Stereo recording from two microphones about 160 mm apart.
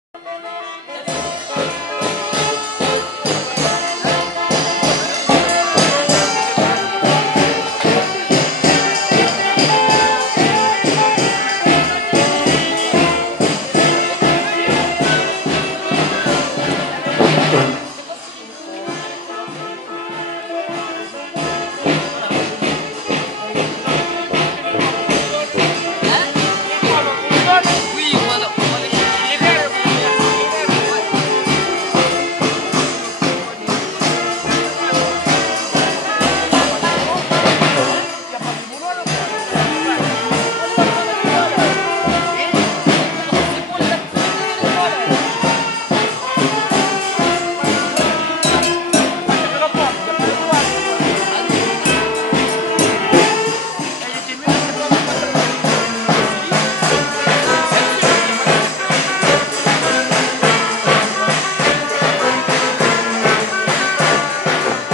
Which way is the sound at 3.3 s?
15° right (ahead or behind).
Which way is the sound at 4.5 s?
25° right (ahead or behind).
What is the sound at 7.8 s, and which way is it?
Music, 65° left (ahead or behind).